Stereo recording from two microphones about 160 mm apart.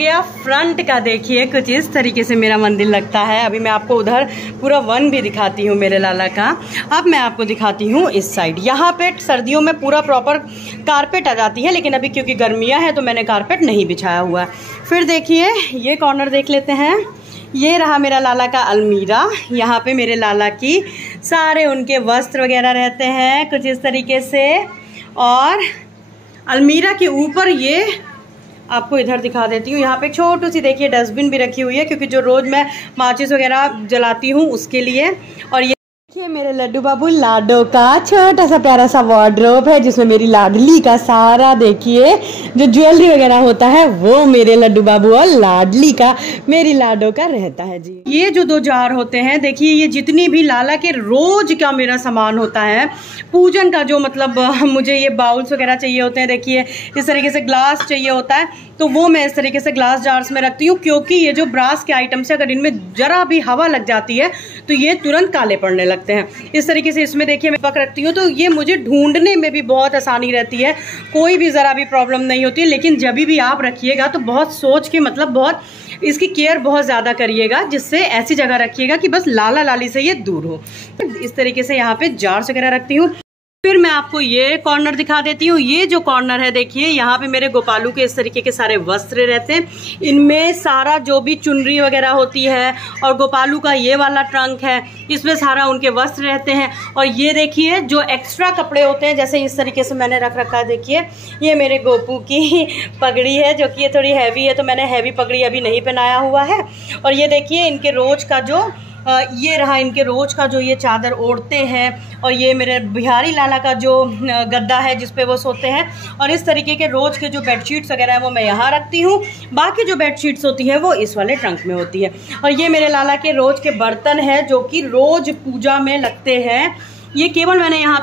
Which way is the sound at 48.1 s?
5° left (ahead or behind).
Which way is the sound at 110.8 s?
10° right (ahead or behind).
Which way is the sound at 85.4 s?
Centre (ahead or behind).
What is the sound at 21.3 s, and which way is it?
A woman's voice, 5° left (ahead or behind).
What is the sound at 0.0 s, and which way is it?
A woman's voice, 5° left (ahead or behind).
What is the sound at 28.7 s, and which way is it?
A woman's voice, 10° right (ahead or behind).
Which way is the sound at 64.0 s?
10° left (ahead or behind).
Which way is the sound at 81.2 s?
5° left (ahead or behind).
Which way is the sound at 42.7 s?
35° right (ahead or behind).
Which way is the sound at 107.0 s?
5° right (ahead or behind).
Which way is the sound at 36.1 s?
20° right (ahead or behind).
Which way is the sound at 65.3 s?
10° right (ahead or behind).